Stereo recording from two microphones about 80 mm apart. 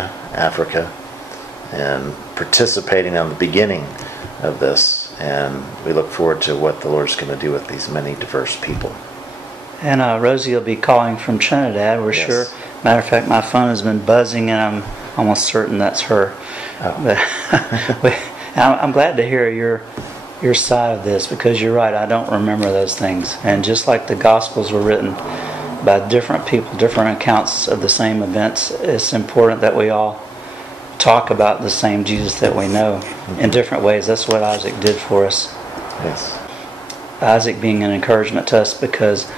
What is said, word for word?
Africa and participating on the beginning of this, and we look forward to what the Lord's going to do with these many diverse people. And uh, Rosie will be calling from Trinidad, we're yes. sure. Matter of fact, my phone has been buzzing, and I'm almost certain that's her. Oh. But we, I'm glad to hear your your side of this, because you're right, I don't remember those things. And just like the Gospels were written by different people, different accounts of the same events, it's important that we all talk about the same Jesus that we know mm-hmm. in different ways. That's what Isaac did for us. Yes. Isaac being an encouragement to us, because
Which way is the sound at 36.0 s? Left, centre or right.
Left.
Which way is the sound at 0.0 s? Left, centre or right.
Left.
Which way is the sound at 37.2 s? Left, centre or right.
Centre.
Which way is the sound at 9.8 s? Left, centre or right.
Centre.